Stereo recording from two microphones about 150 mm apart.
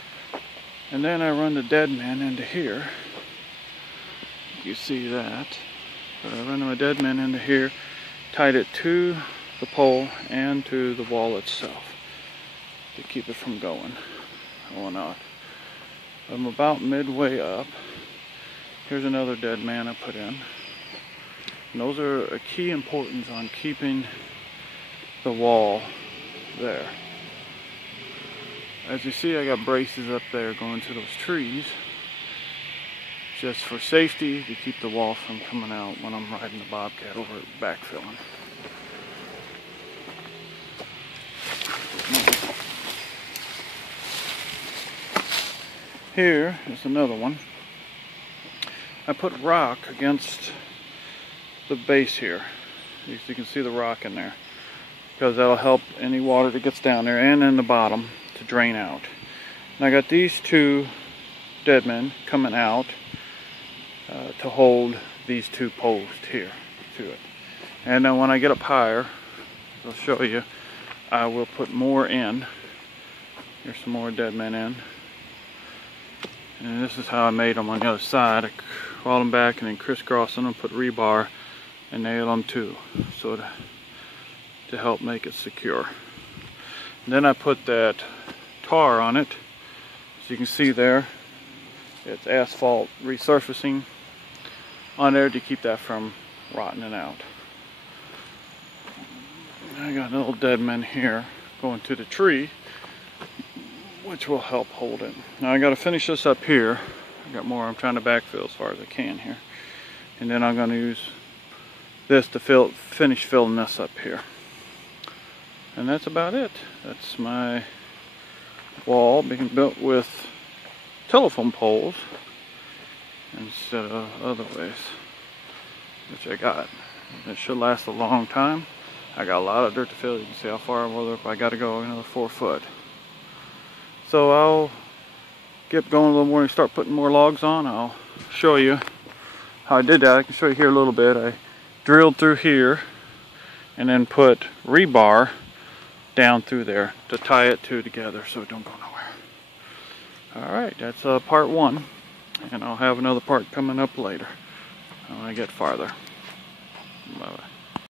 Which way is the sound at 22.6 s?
10° left (ahead or behind).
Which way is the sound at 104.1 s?
5° left (ahead or behind).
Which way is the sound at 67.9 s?
15° left (ahead or behind).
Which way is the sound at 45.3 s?
30° left (ahead or behind).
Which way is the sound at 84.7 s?
5° left (ahead or behind).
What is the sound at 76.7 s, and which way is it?
Speech, 10° left (ahead or behind).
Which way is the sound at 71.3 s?
15° left (ahead or behind).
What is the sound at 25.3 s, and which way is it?
Speech, 10° left (ahead or behind).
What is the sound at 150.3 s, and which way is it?
Speech, 5° left (ahead or behind).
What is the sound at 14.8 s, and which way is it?
Speech, 5° left (ahead or behind).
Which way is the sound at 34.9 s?
25° left (ahead or behind).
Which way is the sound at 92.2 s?
20° left (ahead or behind).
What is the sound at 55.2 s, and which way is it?
Speech, 10° left (ahead or behind).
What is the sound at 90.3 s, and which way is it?
Speech, 15° left (ahead or behind).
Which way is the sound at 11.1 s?
10° left (ahead or behind).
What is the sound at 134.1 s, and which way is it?
Speech, 15° left (ahead or behind).